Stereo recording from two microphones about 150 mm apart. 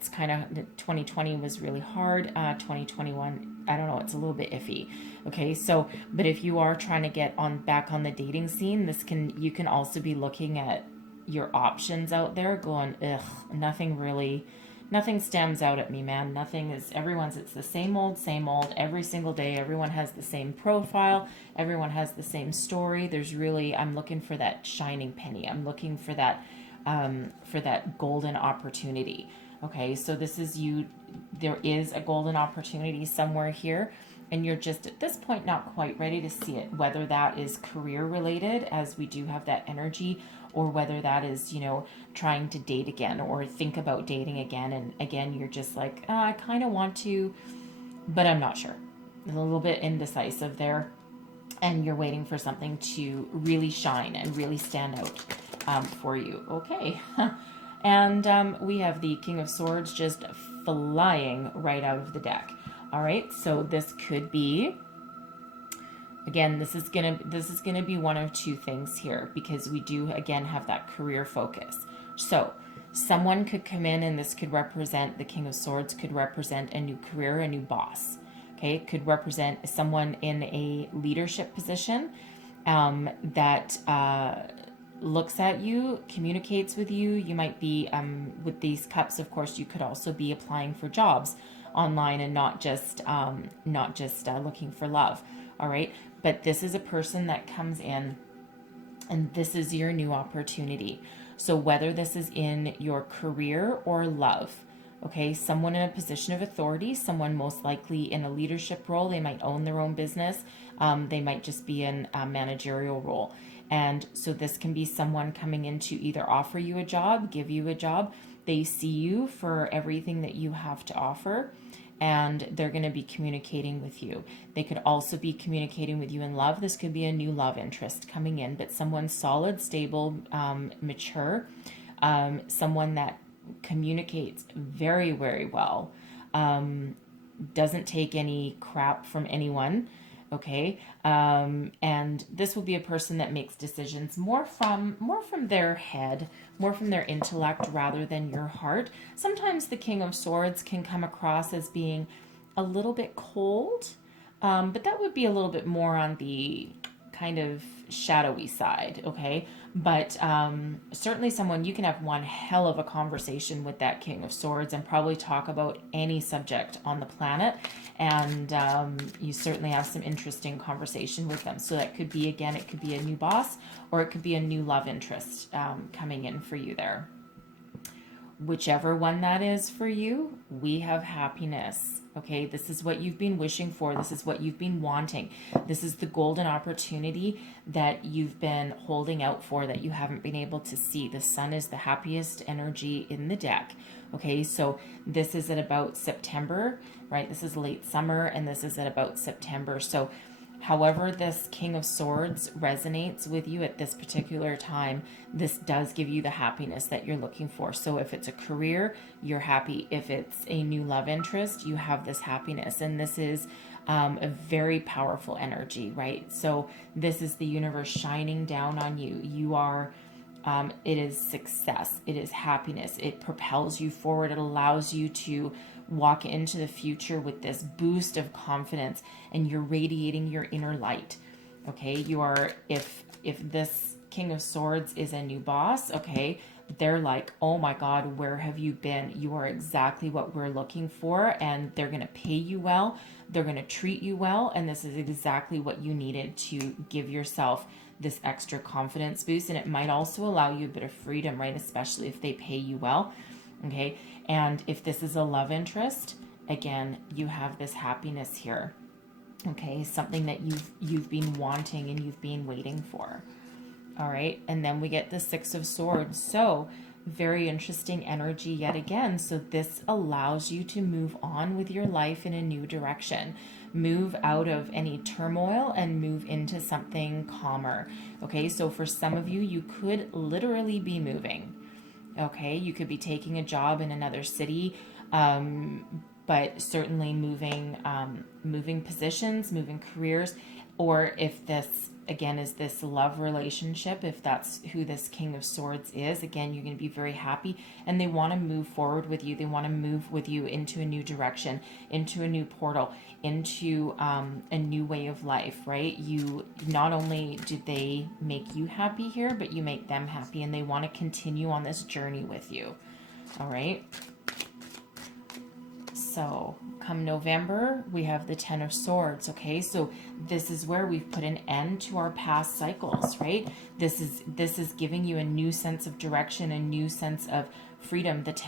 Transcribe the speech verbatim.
it's kind of, twenty twenty was really hard. Uh, twenty twenty-one, I don't know, it's a little bit iffy. Okay, so, but if you are trying to get on back on the dating scene, this can, you can also be looking at your options out there going, ugh, nothing really, nothing stems out at me, man. Nothing is, everyone's, it's the same old, same old, every single day. Everyone has the same profile. Everyone has the same story. There's really, I'm looking for that shining penny. I'm looking for that, um, for that golden opportunity. Okay, so this is you, there is a golden opportunity somewhere here, and you're just at this point not quite ready to see it, whether that is career related, as we do have that energy, or whether that is, you know, trying to date again or think about dating again. And again, you're just like, oh, I kind of want to, but I'm not sure. A little bit indecisive there, and you're waiting for something to really shine and really stand out um, for you. Okay. And um, we have the King of Swords just flying right out of the deck. All right, so this could be, again, this is gonna this is gonna be one of two things here, because we do again have that career focus. So someone could come in, and this could represent, the King of Swords could represent a new career, a new boss. Okay, it could represent someone in a leadership position um, that. Uh, looks at you, communicates with you. You might be, um, with these cups, of course, you could also be applying for jobs online and not just, um, not just uh, looking for love. All right. But this is a person that comes in, and this is your new opportunity. So whether this is in your career or love, okay, someone in a position of authority, someone most likely in a leadership role, they might own their own business. Um, they might just be in a managerial role. And so this can be someone coming in to either offer you a job, give you a job. They see you for everything that you have to offer, and they're going to be communicating with you. They could also be communicating with you in love. This could be a new love interest coming in, but someone solid, stable, um, mature, um, someone that communicates very, very well, um, doesn't take any crap from anyone. Okay, um, and this will be a person that makes decisions more from more from their head, more from their intellect rather than your heart. Sometimes the King of Swords can come across as being a little bit cold, um, but that would be a little bit more on the kind of shadowy side, okay? But um, certainly someone, you can have one hell of a conversation with that King of Swords and probably talk about any subject on the planet. And um, you certainly have some interesting conversation with them. So that could be, again, it could be a new boss, or it could be a new love interest um, coming in for you there. Whichever one that is for you, we have happiness. Okay, this is what you've been wishing for. This is what you've been wanting. This is the golden opportunity that you've been holding out for that you haven't been able to see. The sun is the happiest energy in the deck. Okay, so this is at about September, right? This is late summer, and this is at about September. So however this King of Swords resonates with you at this particular time, this does give you the happiness that you're looking for. So if it's a career, you're happy. If it's a new love interest, you have this happiness. And this is um, a very powerful energy, right? So this is the universe shining down on you. You are, um, it is success. It is happiness. It propels you forward. It allows you to walk into the future with this boost of confidence, and you're radiating your inner light. Okay, you are, if if this King of Swords is a new boss, okay, they're like, oh my God, where have you been? You are exactly what we're looking for, and they're going to pay you well. They're going to treat you well, and this is exactly what you needed to give yourself this extra confidence boost. And it might also allow you a bit of freedom, right? Especially if they pay you well. Okay, and if this is a love interest, again, you have this happiness here. Okay, something that you've you've been wanting and you've been waiting for. All right, and then we get the Six of Swords. So very interesting energy yet again. So this allows you to move on with your life in a new direction. Move out of any turmoil and move into something calmer. Okay, so for some of you, you could literally be moving. Okay, you could be taking a job in another city, um, but certainly moving, um, moving positions, moving careers, or if this, again, is this love relationship, if that's who this King of Swords is, again, you're going to be very happy, and they want to move forward with you. They want to move with you into a new direction, into a new portal, into um, a new way of life, right? You, not only do they make you happy here, but you make them happy, and they want to continue on this journey with you. All right. So come November, we have the Ten of Swords. Okay, so this is where we've put an end to our past cycles, right? This is this is giving you a new sense of direction, a new sense of freedom. The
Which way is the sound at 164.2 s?
45° left (ahead or behind).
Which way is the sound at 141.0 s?
50° left (ahead or behind).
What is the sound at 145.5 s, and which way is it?
Speech, 55° left (ahead or behind).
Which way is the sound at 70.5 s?
50° left (ahead or behind).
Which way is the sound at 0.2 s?
55° left (ahead or behind).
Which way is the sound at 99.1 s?
50° left (ahead or behind).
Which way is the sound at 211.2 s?
50° left (ahead or behind).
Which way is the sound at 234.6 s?
45° left (ahead or behind).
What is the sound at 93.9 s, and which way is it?
Speech, 50° left (ahead or behind).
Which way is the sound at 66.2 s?
55° left (ahead or behind).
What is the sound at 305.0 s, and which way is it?
Speech, 50° left (ahead or behind).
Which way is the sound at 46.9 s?
50° left (ahead or behind).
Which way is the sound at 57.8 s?
45° left (ahead or behind).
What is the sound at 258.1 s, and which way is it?
Speech, 50° left (ahead or behind).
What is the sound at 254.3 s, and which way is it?
Speech, 50° left (ahead or behind).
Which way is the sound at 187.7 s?
50° left (ahead or behind).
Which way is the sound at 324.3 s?
50° left (ahead or behind).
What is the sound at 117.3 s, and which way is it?
Speech, 50° left (ahead or behind).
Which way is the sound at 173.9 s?
45° left (ahead or behind).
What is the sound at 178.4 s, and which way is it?
Speech, 50° left (ahead or behind).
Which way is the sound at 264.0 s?
50° left (ahead or behind).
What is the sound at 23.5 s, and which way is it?
Speech, 50° left (ahead or behind).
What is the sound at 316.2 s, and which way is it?
Speech, 50° left (ahead or behind).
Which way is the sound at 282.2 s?
55° left (ahead or behind).